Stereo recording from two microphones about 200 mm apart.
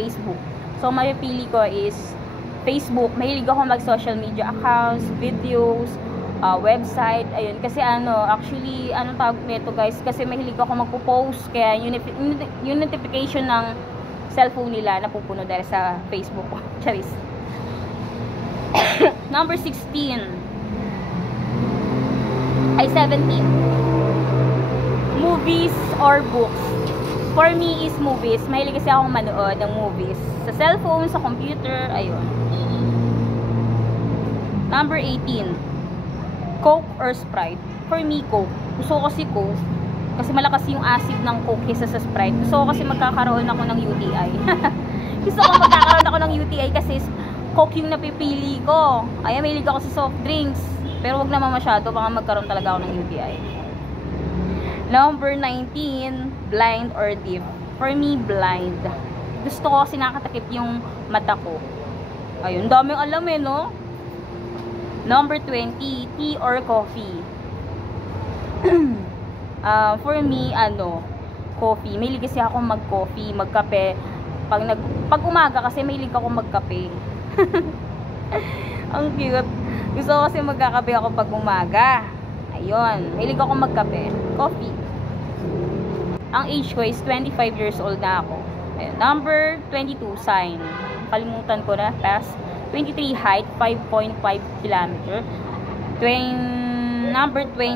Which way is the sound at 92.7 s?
Centre (ahead or behind).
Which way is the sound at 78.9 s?
Centre (ahead or behind).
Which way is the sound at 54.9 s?
25° right (ahead or behind).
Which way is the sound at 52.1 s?
25° right (ahead or behind).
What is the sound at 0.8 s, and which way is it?
A woman's voice, centre (ahead or behind).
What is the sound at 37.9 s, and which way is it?
A woman's voice, centre (ahead or behind).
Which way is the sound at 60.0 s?
Centre (ahead or behind).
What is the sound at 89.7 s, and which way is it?
A woman's voice, centre (ahead or behind).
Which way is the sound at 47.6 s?
Centre (ahead or behind).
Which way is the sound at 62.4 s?
Centre (ahead or behind).